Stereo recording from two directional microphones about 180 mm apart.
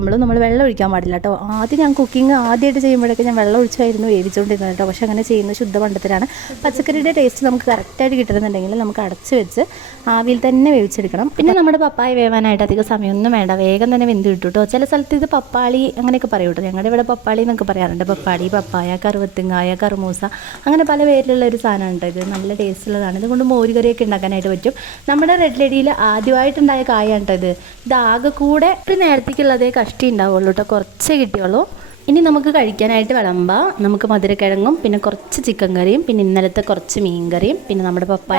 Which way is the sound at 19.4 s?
55° right (ahead or behind).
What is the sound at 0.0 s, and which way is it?
Speech, 40° right (ahead or behind).